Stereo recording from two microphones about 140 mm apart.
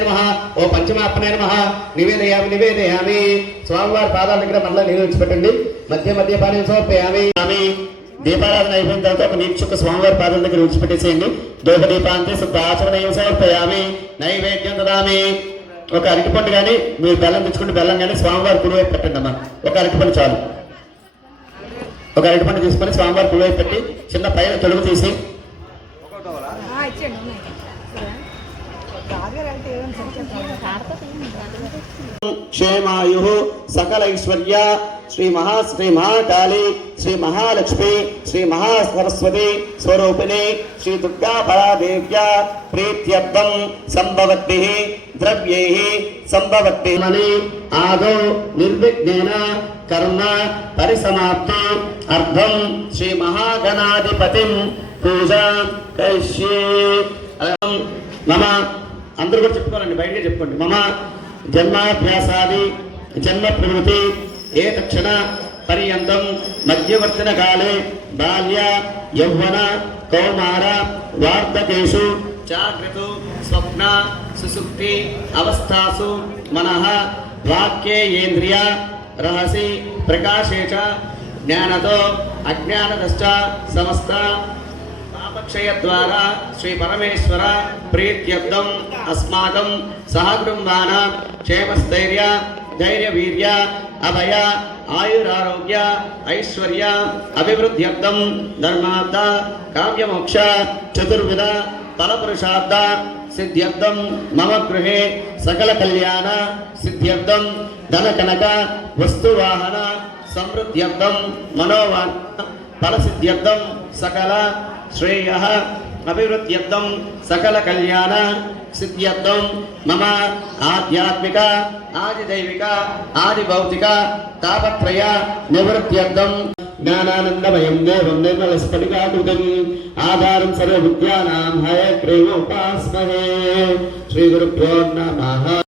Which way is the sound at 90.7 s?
10° left (ahead or behind).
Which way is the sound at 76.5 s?
10° left (ahead or behind).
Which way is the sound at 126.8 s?
5° left (ahead or behind).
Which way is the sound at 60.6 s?
10° left (ahead or behind).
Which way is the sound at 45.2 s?
20° right (ahead or behind).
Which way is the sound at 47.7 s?
5° right (ahead or behind).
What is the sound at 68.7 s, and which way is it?
A man's voice, 5° left (ahead or behind).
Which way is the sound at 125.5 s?
30° left (ahead or behind).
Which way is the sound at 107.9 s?
15° left (ahead or behind).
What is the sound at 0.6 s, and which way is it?
Music, 40° left (ahead or behind).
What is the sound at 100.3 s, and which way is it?
A man's voice, 10° left (ahead or behind).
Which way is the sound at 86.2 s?
5° left (ahead or behind).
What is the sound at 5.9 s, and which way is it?
Music, 40° left (ahead or behind).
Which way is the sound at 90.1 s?
5° left (ahead or behind).